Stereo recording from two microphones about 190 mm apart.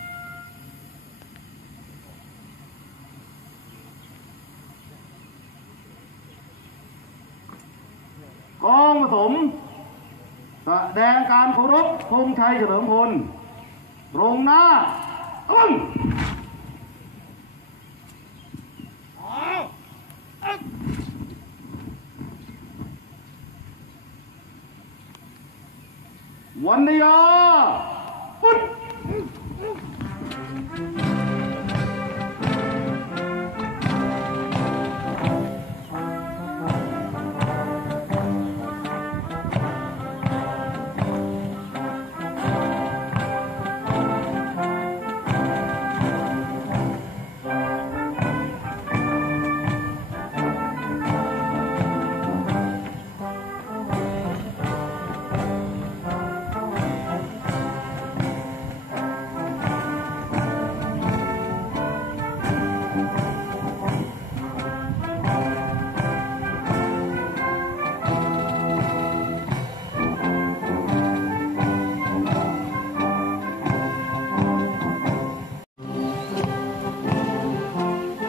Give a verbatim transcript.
กองผสมแสดงการเคารพธงชัยเฉลิมพลตรงหน้าอึ้งวันนี้อ่ะปุ๊บ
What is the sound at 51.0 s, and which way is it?
Music, 10° right (ahead or behind).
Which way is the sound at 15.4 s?
65° left (ahead or behind).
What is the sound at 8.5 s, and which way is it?
Speech, 70° left (ahead or behind).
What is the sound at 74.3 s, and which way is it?
Music, 20° right (ahead or behind).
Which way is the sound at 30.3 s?
5° left (ahead or behind).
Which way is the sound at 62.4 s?
15° right (ahead or behind).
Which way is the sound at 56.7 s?
10° right (ahead or behind).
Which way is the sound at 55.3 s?
10° right (ahead or behind).